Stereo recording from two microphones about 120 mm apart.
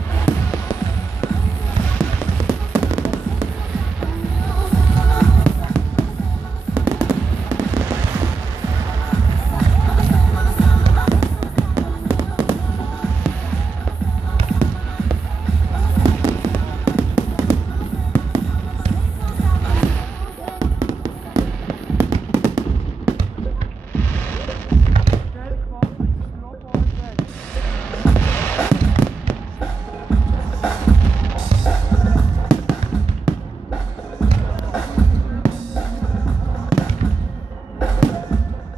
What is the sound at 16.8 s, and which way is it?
Music, 20° right (ahead or behind).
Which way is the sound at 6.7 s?
20° right (ahead or behind).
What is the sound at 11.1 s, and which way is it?
Music, 25° right (ahead or behind).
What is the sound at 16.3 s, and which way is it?
Music, 30° right (ahead or behind).